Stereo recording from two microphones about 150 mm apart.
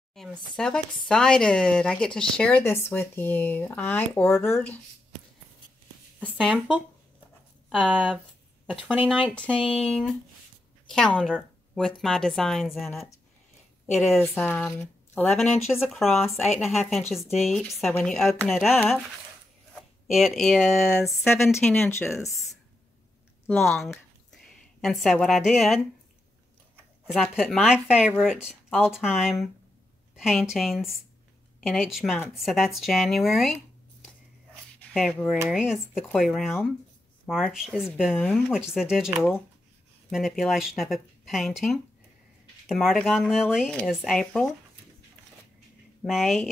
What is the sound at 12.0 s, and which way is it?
Speech, 5° left (ahead or behind).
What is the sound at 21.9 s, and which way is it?
Speech, 15° left (ahead or behind).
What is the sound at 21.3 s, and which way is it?
Speech, 15° left (ahead or behind).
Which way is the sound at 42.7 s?
Centre (ahead or behind).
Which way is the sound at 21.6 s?
5° left (ahead or behind).